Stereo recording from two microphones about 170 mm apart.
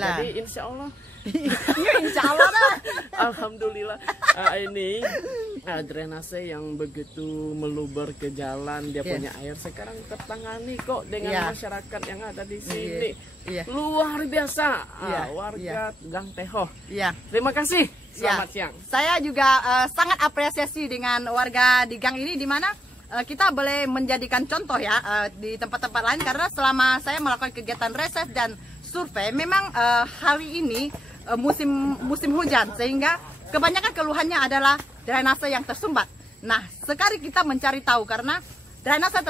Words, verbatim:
Jadi insya Allah. Insya Allah dah. Alhamdulillah. Uh, ini uh, drainase yang begitu meluber ke jalan, dia yeah. punya air sekarang tertangani kok dengan yeah. masyarakat yang ada di sini. Yeah. Yeah. Luar biasa. Yeah. Uh, warga yeah. Gang Teho. Yeah. Terima kasih. Selamat yeah. siang. Saya juga uh, sangat apresiasi dengan warga di gang ini, di mana uh, kita boleh menjadikan contoh ya uh, di tempat-tempat lain, karena selama saya melakukan kegiatan reses dan survei, memang uh, hari ini uh, musim musim hujan, sehingga kebanyakan keluhannya adalah drainase yang tersumbat. Nah, sekarang kita mencari tahu, karena drainase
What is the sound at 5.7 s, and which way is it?
Speech, 10° left (ahead or behind).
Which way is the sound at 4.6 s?
10° left (ahead or behind).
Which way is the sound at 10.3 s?
10° left (ahead or behind).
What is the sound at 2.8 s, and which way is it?
Speech, 10° left (ahead or behind).